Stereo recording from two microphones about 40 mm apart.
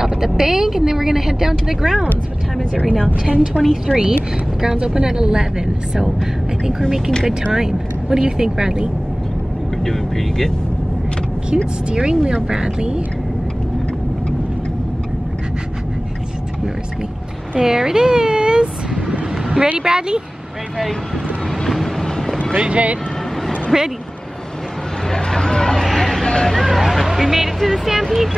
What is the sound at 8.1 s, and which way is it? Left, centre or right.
A woman's voice, centre.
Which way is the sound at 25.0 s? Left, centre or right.
Centre.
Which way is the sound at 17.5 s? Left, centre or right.
Centre.